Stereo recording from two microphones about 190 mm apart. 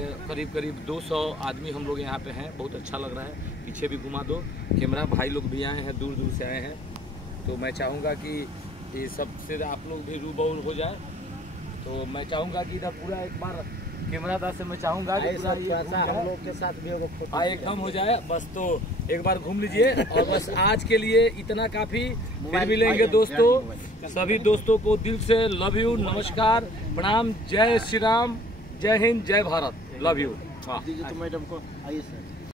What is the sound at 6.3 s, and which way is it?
Speech, 50° left (ahead or behind).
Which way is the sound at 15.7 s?
65° left (ahead or behind).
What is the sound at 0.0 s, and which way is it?
Speech, 5° right (ahead or behind).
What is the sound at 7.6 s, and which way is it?
Speech, 60° left (ahead or behind).